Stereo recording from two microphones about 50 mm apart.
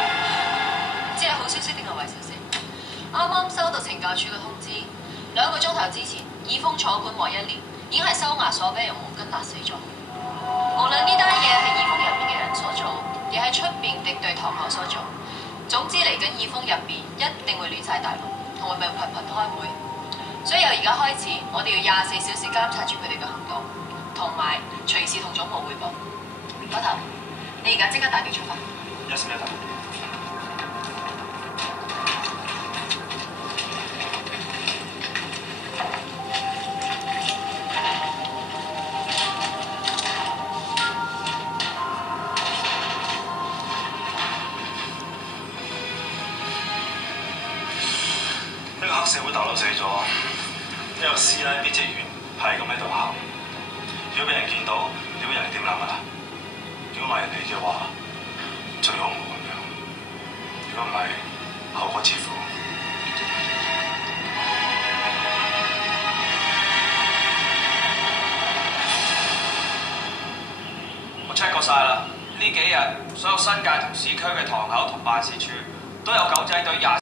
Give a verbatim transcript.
即係好消息定係壞消息？啱啱收到懲教署嘅通知，兩個鐘頭之前，以風坐管獲一年，已經係收押所俾人毛巾勒死咗。無論呢單嘢係以風入面嘅人所做，亦係出邊敵對堂口所做，總之嚟緊以風入面一定會亂晒大龍，同埋咪頻頻開會。所以由而家開始，我哋要廿四小時監察住佢哋嘅行動，同埋隨時同總部匯報。嗰頭，你而家即刻打機出發。Yes, madam. 呢個黑社會大佬死咗，一個師奶啲職員係咁喺度喊。如果俾人見到，你估人哋點諗啊？如果唔係人哋嘅話，最好唔好咁樣。如果唔係，後果自負。我 check 過晒啦，呢幾日所有新界同市區嘅堂口同辦事處都有狗仔隊廿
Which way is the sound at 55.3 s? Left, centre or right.
Centre.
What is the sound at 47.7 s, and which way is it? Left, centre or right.
Music, centre.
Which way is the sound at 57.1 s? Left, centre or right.
Centre.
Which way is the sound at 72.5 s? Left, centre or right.
Left.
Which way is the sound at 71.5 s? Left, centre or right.
Left.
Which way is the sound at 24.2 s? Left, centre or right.
Centre.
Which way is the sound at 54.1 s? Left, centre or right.
Centre.